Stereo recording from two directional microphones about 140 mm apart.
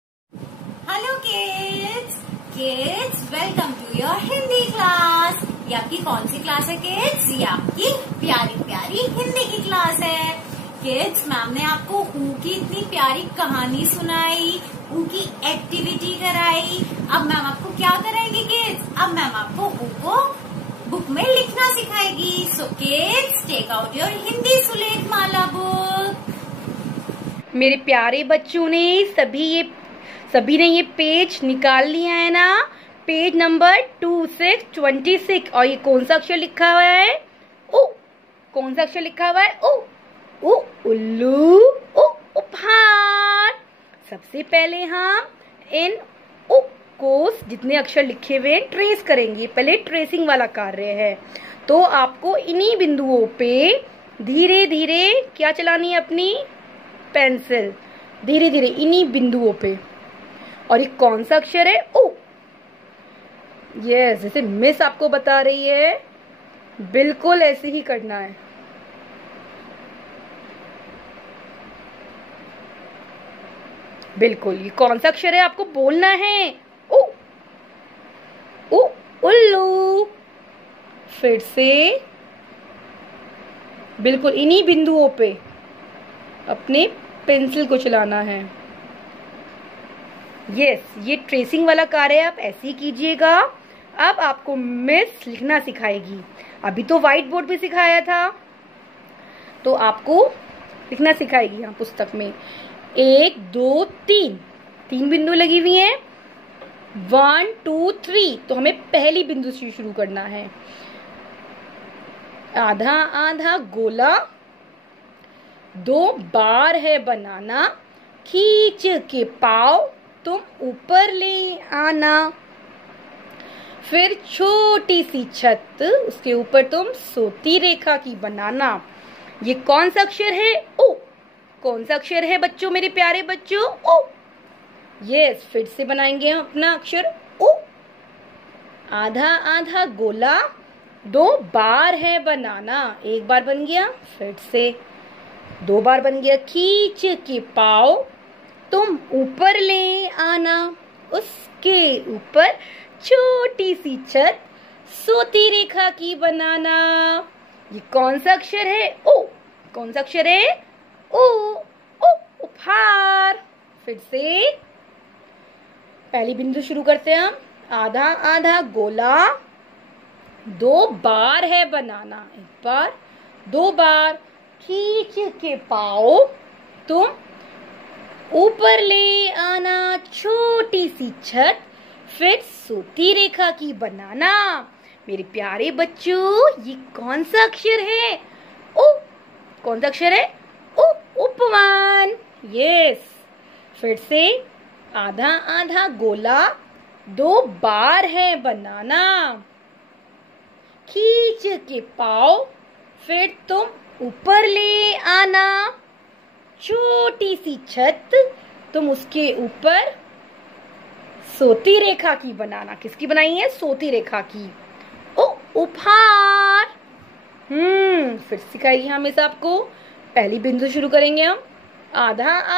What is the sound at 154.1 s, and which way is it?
A woman's voice, 25° right (ahead or behind).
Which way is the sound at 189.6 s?
5° right (ahead or behind).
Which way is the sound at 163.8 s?
30° right (ahead or behind).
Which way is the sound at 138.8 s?
35° right (ahead or behind).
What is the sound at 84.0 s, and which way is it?
A woman's voice, 40° right (ahead or behind).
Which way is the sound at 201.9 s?
40° right (ahead or behind).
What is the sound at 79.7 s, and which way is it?
Speech, 35° right (ahead or behind).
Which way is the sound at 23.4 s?
10° right (ahead or behind).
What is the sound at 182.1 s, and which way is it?
A woman's voice, 45° right (ahead or behind).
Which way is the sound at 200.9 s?
20° right (ahead or behind).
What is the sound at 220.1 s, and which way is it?
A woman's voice, 20° right (ahead or behind).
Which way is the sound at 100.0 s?
35° right (ahead or behind).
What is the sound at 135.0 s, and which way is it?
A woman's voice, 30° right (ahead or behind).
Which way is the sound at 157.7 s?
20° right (ahead or behind).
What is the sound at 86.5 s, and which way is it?
A woman's voice, 40° right (ahead or behind).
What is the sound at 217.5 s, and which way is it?
A woman's voice, 15° right (ahead or behind).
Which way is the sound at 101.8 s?
30° right (ahead or behind).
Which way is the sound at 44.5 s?
10° right (ahead or behind).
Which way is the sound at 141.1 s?
10° right (ahead or behind).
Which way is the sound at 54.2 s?
20° right (ahead or behind).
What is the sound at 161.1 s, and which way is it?
Babbling, 10° right (ahead or behind).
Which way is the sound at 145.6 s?
20° right (ahead or behind).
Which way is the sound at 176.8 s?
40° right (ahead or behind).